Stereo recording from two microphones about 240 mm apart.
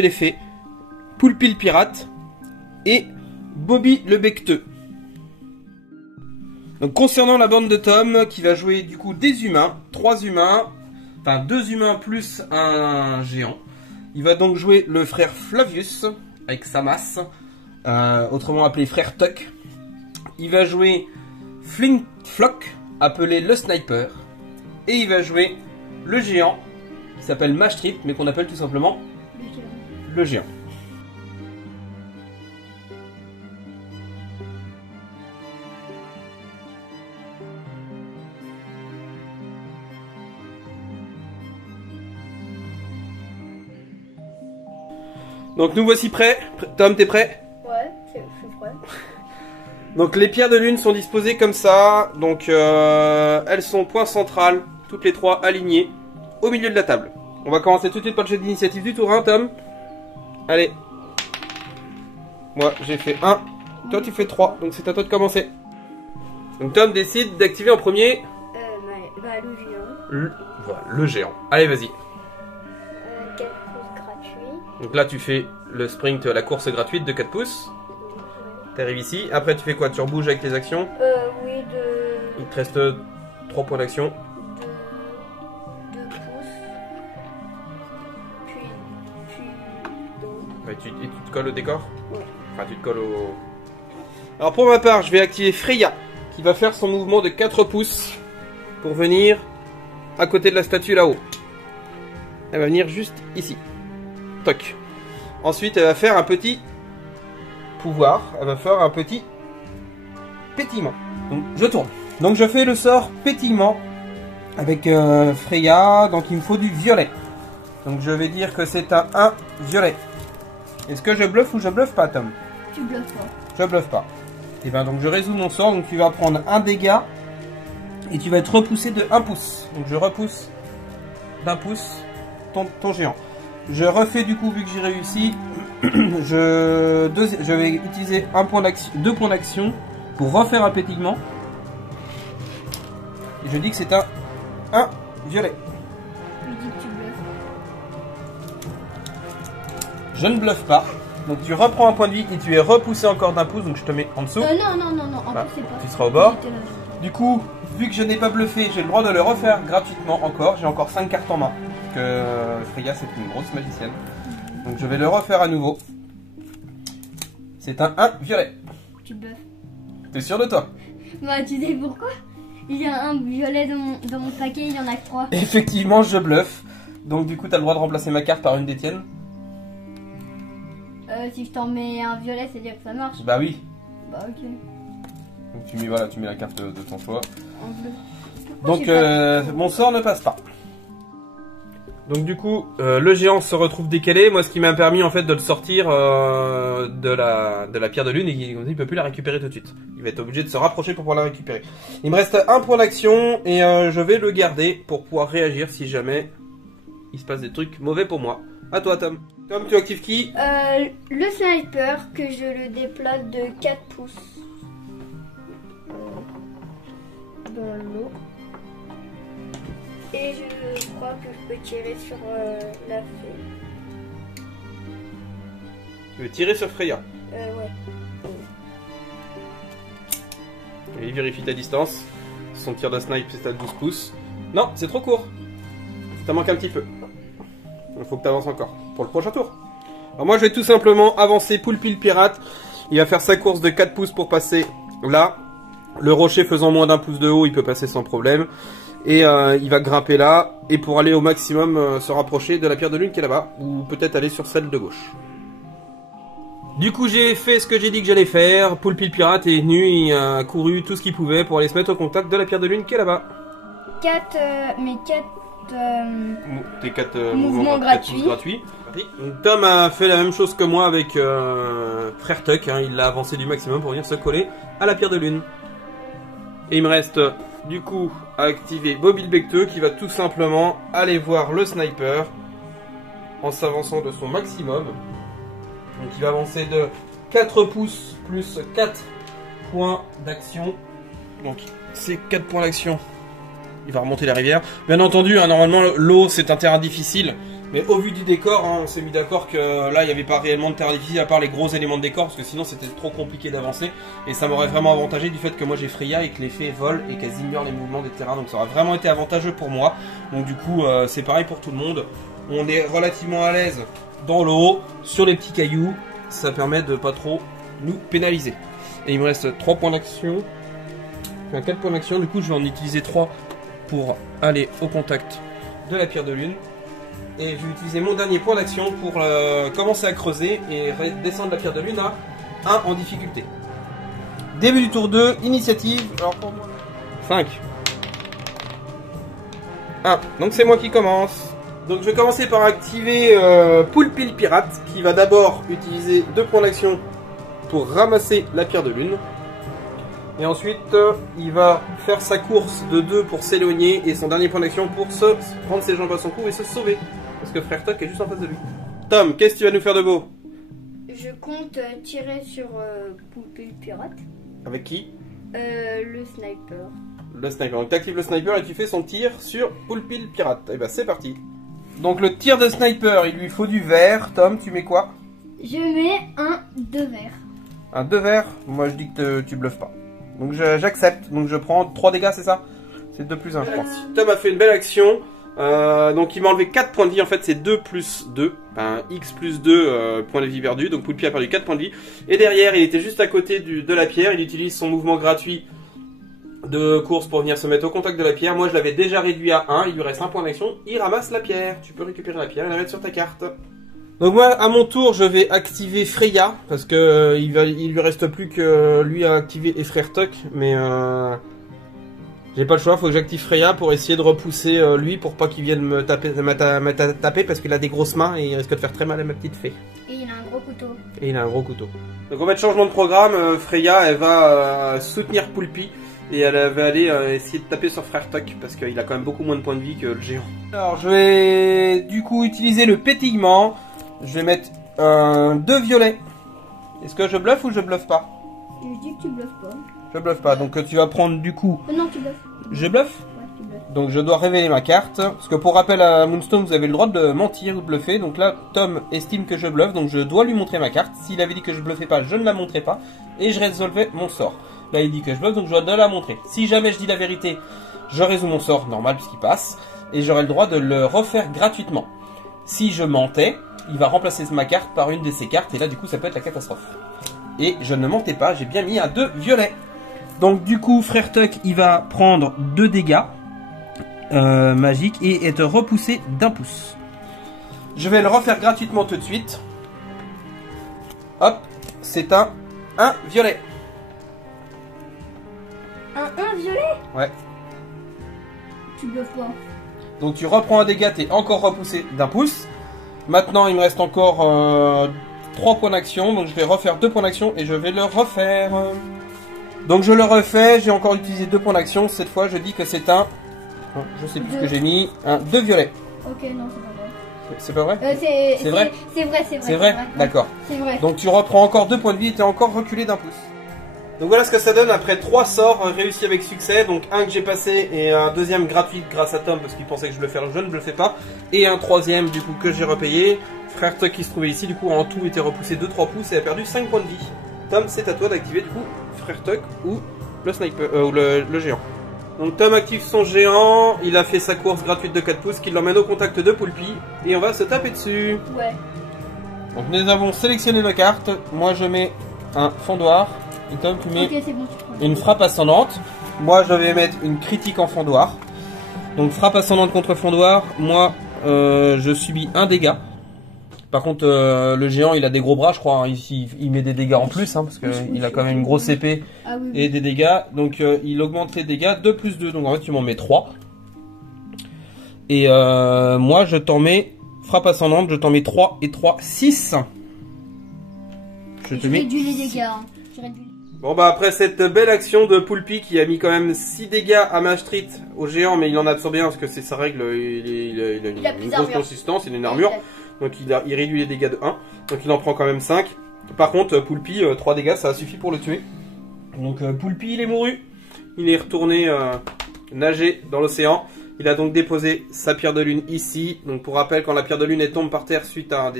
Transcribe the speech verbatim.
l'effet, Poulpi le pirate et Bobby le becteux. Donc concernant la bande de Tom, qui va jouer du coup des humains, trois humains, enfin deux humains plus un géant. Il va donc jouer le frère Flavius avec sa masse, euh, autrement appelé frère Tuck. Il va jouer Flint Flock, appelé le sniper. Et il va jouer le géant, qui s'appelle Mashtrip, mais qu'on appelle tout simplement le géant. Donc nous voici prêts. Tom, t'es prêt? Ouais, je suis prêt. Donc les pierres de lune sont disposées comme ça. Donc euh, elles sont point central, toutes les trois alignées, au milieu de la table. On va commencer tout de suite par le jet d'initiative du tour un, Tom. Allez. Moi j'ai fait un. Toi tu fais trois, donc c'est à toi de commencer. Donc Tom décide d'activer en premier. Euh, bah, bah le géant. Le, voilà, le géant. Allez, vas-y. Donc là tu fais le sprint, la course gratuite de quatre pouces. T'arrives ici. Après tu fais quoi? Tu rebouges avec les actions? Euh oui, de... Il te reste trois points d'action. De deux pouces. Puis... puis... Et tu, et tu te colles au décor? Ouais. Enfin tu te colles au... Alors pour ma part je vais activer Freya, qui va faire son mouvement de quatre pouces pour venir à côté de la statue là-haut. Elle va venir juste ici. Toc. Ensuite, elle va faire un petit pouvoir. Elle va faire un petit pétillement. Donc, je tourne. Donc, je fais le sort pétillement avec euh, Freya. Donc, il me faut du violet. Donc, je vais dire que c'est un un violet. Est-ce que je bluffe ou je bluffe pas, Tom? Tu bluffes pas. Je bluffe pas. Et bien, donc, je résous mon sort. Donc, tu vas prendre un dégât et tu vas être repoussé de un pouce. Donc, je repousse d'un pouce ton, ton géant. Je refais du coup, vu que j'ai réussi, je, deux, je vais utiliser un point d'action, deux points d'action pour refaire un pétillement. Et je dis que c'est un un violet. Je dis que tu bluffes. Je ne bluffe pas. Donc tu reprends un point de vie et tu es repoussé encore d'un pouce, donc je te mets en dessous. Euh, non, non, non, non, en voilà. Plus, pas. Tu seras au bord. Du coup, vu que je n'ai pas bluffé, j'ai le droit de le refaire gratuitement encore. J'ai encore cinq cartes en main. Que Freya c'est une grosse magicienne. Donc je vais le refaire à nouveau. C'est un un violet. Tu bluffes. T'es sûr de toi? Bah tu sais pourquoi? Il y a un violet dans mon, dans mon paquet, il y en a que trois. Effectivement, je bluffe. Donc du coup, t'as le droit de remplacer ma carte par une des tiennes. Euh, si je t'en mets un violet, c'est dire que ça marche. Bah oui. Bah ok. Donc tu mets, voilà, tu mets la carte de, de ton choix. En bleu. Pourquoi Donc euh, mon sort ne passe pas. Donc du coup, euh, le géant se retrouve décalé. Moi, ce qui m'a permis en fait de le sortir euh, de la de la pierre de lune, et il ne peut plus la récupérer tout de suite. Il va être obligé de se rapprocher pour pouvoir la récupérer. Il me reste un point d'action et euh, je vais le garder pour pouvoir réagir si jamais il se passe des trucs mauvais pour moi. À toi, Tom. Tom, tu actives qui? euh, Le sniper, que je le déplace de quatre pouces euh, dans l'eau. Et je crois que je peux tirer sur euh, la fée. Tu veux tirer sur Freya? Euh, ouais. Et il vérifie ta distance. Son tir de snipe, c'est à douze pouces. Non, c'est trop court. Ça manque un petit peu. Il faut que tu avances encore pour le prochain tour. Alors moi, je vais tout simplement avancer Poulpi le pirate. Il va faire sa course de quatre pouces pour passer là. Le rocher faisant moins d'un pouce de haut, il peut passer sans problème. Et euh, il va grimper là, et pour aller au maximum euh, se rapprocher de la pierre de lune qui est là-bas, ou peut-être aller sur celle de gauche. Du coup, j'ai fait ce que j'ai dit que j'allais faire. Poulpi le pirate est venu, il a couru tout ce qu'il pouvait pour aller se mettre au contact de la pierre de lune qui est là-bas. quatre, euh, mais quatre... Euh, Tes quatre euh, mouvements, mouvements gratuits. gratuits. Donc, Tom a fait la même chose que moi avec euh, Frère Tuck, hein, il l'a avancé du maximum pour venir se coller à la pierre de lune. Et il me reste... Du coup, à activer Bobby le Becteux qui va tout simplement aller voir le sniper en s'avançant de son maximum. Donc il va avancer de quatre pouces plus quatre points d'action. Donc c'est quatre points d'action. Il va remonter la rivière. Bien entendu, hein, normalement l'eau c'est un terrain difficile. Mais au vu du décor, hein, on s'est mis d'accord que là il n'y avait pas réellement de terrain difficile à part les gros éléments de décor, parce que sinon c'était trop compliqué d'avancer. Et ça m'aurait vraiment avantagé du fait que moi j'ai Freya et que les fées volent et qu'elles ignorent les mouvements des terrains. Donc ça aurait vraiment été avantageux pour moi. Donc du coup euh, c'est pareil pour tout le monde. On est relativement à l'aise dans l'eau, sur les petits cailloux. Ça permet de pas trop nous pénaliser. Et il me reste trois points d'action. Enfin quatre points d'action, du coup je vais en utiliser trois pour aller au contact de la pierre de lune. Et je vais utiliser mon dernier point d'action pour euh, commencer à creuser et descendre la pierre de lune à un en difficulté. Début du tour deux, initiative. Alors pour moi, cinq. un. Donc c'est moi qui commence. Donc je vais commencer par activer euh, Poule Pile Pirate, qui va d'abord utiliser deux points d'action pour ramasser la pierre de lune. Et ensuite euh, il va faire sa course de deux pour s'éloigner et son dernier point d'action pour se prendre ses jambes à son cou et se sauver. Parce que Frère Toc est juste en face de lui. Tom, qu'est-ce que tu vas nous faire de beau? Je compte euh, tirer sur euh, Poule Pile Pirate. Avec qui? euh, Le sniper. Le sniper. Donc tu actives le sniper et tu fais son tir sur Poule Pile Pirate. Et bah c'est parti. Donc le tir de sniper, il lui faut du vert. Tom, tu mets quoi? Je mets un deux verts. Un deux verts? Moi je dis que tu bluffes pas. Donc j'accepte. Donc je prends trois dégâts, c'est ça? C'est deux plus un, je pense. Tom a fait une belle action. Euh, donc il m'a enlevé quatre points de vie. En fait c'est deux plus deux. Enfin X plus deux euh, points de vie perdus. Donc Poule Pile a perdu quatre points de vie. Et derrière il était juste à côté du, de la pierre. Il utilise son mouvement gratuit de course pour venir se mettre au contact de la pierre. Moi je l'avais déjà réduit à un. Il lui reste un point d'action. Il ramasse la pierre. Tu peux récupérer la pierre et la mettre sur ta carte. Donc moi à mon tour je vais activer Freya. Parce que euh, il, va, il lui reste plus que lui à activer et Frère Toc. Mais euh... j'ai pas le choix, faut que j'active Freya pour essayer de repousser euh, lui pour pas qu'il vienne me taper, me ta, me ta, taper parce qu'il a des grosses mains et il risque de faire très mal à ma petite fée. Et il a un gros couteau. Et il a un gros couteau. Donc en fait changement de programme, euh, Freya elle va euh, soutenir Poulpi et elle va aller euh, essayer de taper sur Frère Toc parce qu'il a quand même beaucoup moins de points de vie que le géant. Alors je vais du coup utiliser le pétillement, je vais mettre euh, deux violets. Est-ce que je bluffe ou je bluffe pas? Je dis que tu bluffes pas. Je bluffe pas, donc tu vas prendre du coup... Oh non, tu bluffes. Je bluffe? Ouais, tu bluffes. Donc je dois révéler ma carte. Parce que pour rappel à Moonstone, vous avez le droit de mentir ou de bluffer. Donc là, Tom estime que je bluffe, donc je dois lui montrer ma carte. S'il avait dit que je bluffais pas, je ne la montrais pas. Et je résolvais mon sort. Là, il dit que je bluffe, donc je dois la montrer. Si jamais je dis la vérité, je résous mon sort normal puisqu'il passe. Et j'aurai le droit de le refaire gratuitement. Si je mentais, il va remplacer ma carte par une de ses cartes. Et là, du coup, ça peut être la catastrophe. Et je ne mentais pas, j'ai bien mis un deux violet. Donc du coup, Frère Toc, il va prendre deux dégâts euh, magiques et être repoussé d'un pouce. Je vais le refaire gratuitement tout de suite. Hop, c'est un un violet. Un un violet? Ouais. Tu bluffes pas. Donc tu reprends un dégât, t'es encore repoussé d'un pouce. Maintenant, il me reste encore euh, trois points d'action. Donc je vais refaire deux points d'action et je vais le refaire. Donc je le refais, j'ai encore utilisé deux points d'action. Cette fois, je dis que c'est un... Je sais plus deux. Ce que j'ai mis. Un deux violets. Ok, non, c'est pas vrai. C'est pas vrai euh, C'est vrai C'est vrai, c'est vrai. C'est vrai, vrai. D'accord. C'est vrai. Donc tu reprends encore deux points de vie et tu es encore reculé d'un pouce. Donc voilà ce que ça donne après trois sorts réussis avec succès. Donc un que j'ai passé et un deuxième gratuit grâce à Tom parce qu'il pensait que je le ferais, je ne le fais pas. Et un troisième du coup que j'ai repayé. Frère Toc qui se trouvait ici, du coup en tout était repoussé deux trois pouces et a perdu cinq points de vie. Tom, c'est à toi d'activer du coup Frère Toc ou le sniper euh, ou le, le géant. Donc Tom active son géant, il a fait sa course gratuite de quatre pouces qui l'emmène au contact de Poulpi et on va se taper dessus. Ouais. Donc nous avons sélectionné nos cartes. Moi je mets un fondoir et Tom tu mets okay, c'est bon, tu une frappe ascendante. Moi je vais mettre une critique en fondoir. Donc frappe ascendante contre fondoir, moi euh, je subis un dégât. Par contre, euh, le géant, il a des gros bras, je crois. Hein. Ici, il met des dégâts en plus, hein, parce qu'il a quand même une grosse épée ah, oui, oui. et des dégâts. Donc, euh, il augmente les dégâts deux plus deux. Donc, en fait, tu m'en mets trois. Et euh, moi, je t'en mets, frappe ascendante, je t'en mets trois et trois, six. Je te mets réduis les dégâts. Hein. Bon, bah, après cette belle action de Poulpi qui a mis quand même six dégâts à Maastricht au géant, mais il en a absorbé un parce que c'est sa règle. Il, il, il, a, il a une, il a une grosse consistance, il a une armure. Donc il, a, il réduit les dégâts de un. Donc il en prend quand même cinq. Par contre, Poulpi, euh, trois dégâts, ça a suffi pour le tuer. Donc euh, Poulpi, il est mouru. Il est retourné euh, nager dans l'océan. Il a donc déposé sa pierre de lune ici. Donc pour rappel, quand la pierre de lune elle tombe par terre suite à un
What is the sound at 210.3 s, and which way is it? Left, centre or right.
A woman's voice, left.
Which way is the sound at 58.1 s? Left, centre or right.
Centre.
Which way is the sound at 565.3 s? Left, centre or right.
Left.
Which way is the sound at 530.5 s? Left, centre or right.
Centre.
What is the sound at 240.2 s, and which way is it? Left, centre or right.
A man's voice, centre.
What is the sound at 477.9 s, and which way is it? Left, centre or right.
Speech, centre.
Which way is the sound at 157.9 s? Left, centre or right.
Centre.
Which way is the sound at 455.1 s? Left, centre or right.
Left.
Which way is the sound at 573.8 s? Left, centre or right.
Centre.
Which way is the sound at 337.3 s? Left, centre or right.
Centre.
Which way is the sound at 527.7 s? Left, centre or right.
Centre.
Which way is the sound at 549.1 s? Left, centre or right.
Left.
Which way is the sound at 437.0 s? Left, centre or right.
Centre.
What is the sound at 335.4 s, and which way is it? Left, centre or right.
Speech, centre.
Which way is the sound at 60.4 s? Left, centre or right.
Centre.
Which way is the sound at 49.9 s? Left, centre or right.
Centre.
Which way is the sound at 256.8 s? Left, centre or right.
Centre.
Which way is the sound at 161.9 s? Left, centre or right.
Centre.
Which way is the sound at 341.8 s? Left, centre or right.
Centre.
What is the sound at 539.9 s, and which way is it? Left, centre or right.
Speech, left.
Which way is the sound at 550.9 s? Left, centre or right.
Left.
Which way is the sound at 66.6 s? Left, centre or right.
Centre.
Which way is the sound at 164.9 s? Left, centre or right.
Centre.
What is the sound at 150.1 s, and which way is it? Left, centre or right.
Speech, left.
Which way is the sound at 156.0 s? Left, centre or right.
Centre.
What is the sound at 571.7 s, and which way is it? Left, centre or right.
Speech, left.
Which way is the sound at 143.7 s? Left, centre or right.
Centre.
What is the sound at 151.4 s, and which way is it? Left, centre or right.
A man's voice, centre.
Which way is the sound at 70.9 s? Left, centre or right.
Centre.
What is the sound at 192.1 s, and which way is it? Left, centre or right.
Speech, centre.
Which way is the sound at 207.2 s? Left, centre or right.
Centre.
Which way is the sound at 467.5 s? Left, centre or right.
Centre.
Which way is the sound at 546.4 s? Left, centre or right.
Centre.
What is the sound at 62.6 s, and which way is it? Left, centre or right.
Speech, centre.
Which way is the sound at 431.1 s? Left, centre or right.
Centre.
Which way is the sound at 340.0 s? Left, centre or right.
Centre.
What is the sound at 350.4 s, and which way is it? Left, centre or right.
Speech, centre.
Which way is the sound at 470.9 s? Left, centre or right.
Left.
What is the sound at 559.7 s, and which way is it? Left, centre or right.
Speech, left.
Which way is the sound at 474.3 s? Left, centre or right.
Left.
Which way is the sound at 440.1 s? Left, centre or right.
Centre.